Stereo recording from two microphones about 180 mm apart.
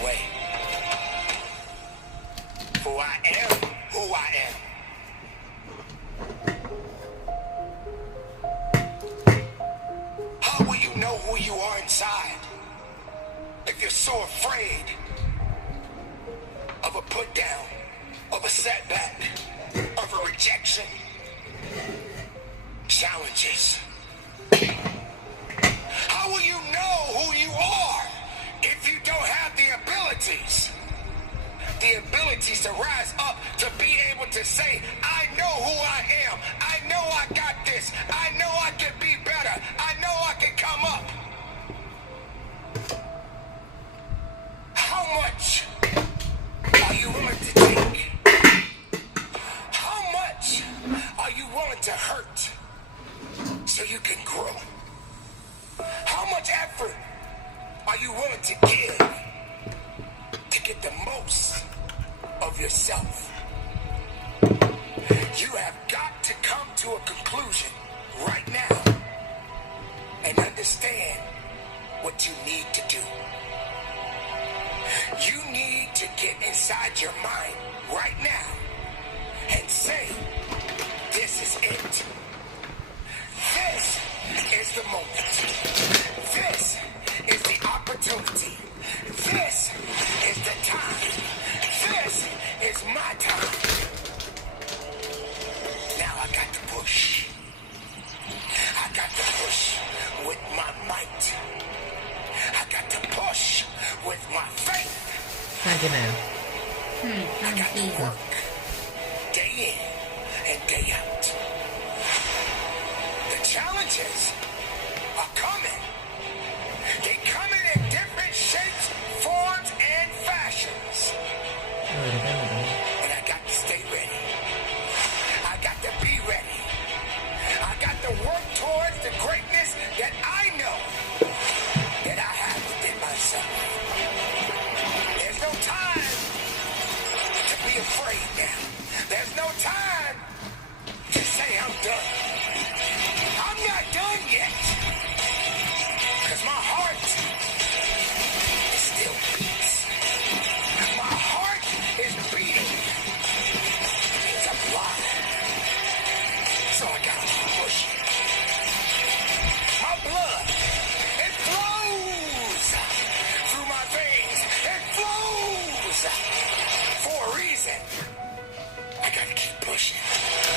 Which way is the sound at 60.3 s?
35° right (ahead or behind).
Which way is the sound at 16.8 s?
35° right (ahead or behind).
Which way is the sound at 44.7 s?
35° right (ahead or behind).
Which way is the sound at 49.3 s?
35° right (ahead or behind).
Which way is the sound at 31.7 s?
35° right (ahead or behind).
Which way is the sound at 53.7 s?
35° right (ahead or behind).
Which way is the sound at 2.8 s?
35° right (ahead or behind).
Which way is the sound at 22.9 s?
35° right (ahead or behind).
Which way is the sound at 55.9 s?
35° right (ahead or behind).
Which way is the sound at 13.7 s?
35° right (ahead or behind).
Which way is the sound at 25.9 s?
35° right (ahead or behind).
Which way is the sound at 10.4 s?
35° right (ahead or behind).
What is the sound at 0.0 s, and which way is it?
Music, 35° right (ahead or behind).